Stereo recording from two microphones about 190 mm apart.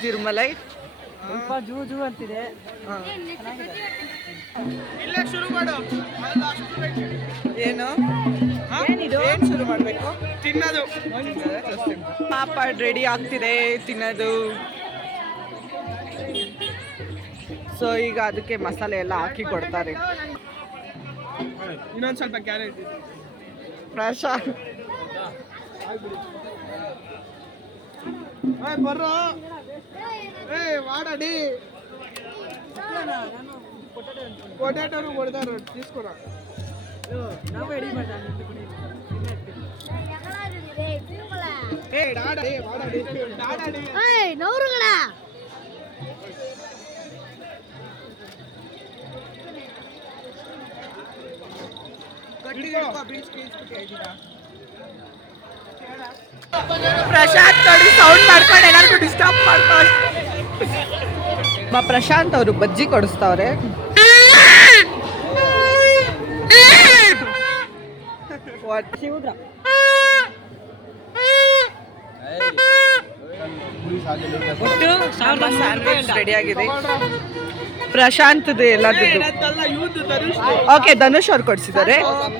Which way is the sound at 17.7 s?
Centre (ahead or behind).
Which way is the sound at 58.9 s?
10° left (ahead or behind).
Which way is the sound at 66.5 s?
55° left (ahead or behind).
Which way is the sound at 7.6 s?
5° left (ahead or behind).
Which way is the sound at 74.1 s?
15° left (ahead or behind).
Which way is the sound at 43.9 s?
50° right (ahead or behind).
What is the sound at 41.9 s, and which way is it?
A woman's voice, 45° left (ahead or behind).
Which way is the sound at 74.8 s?
55° left (ahead or behind).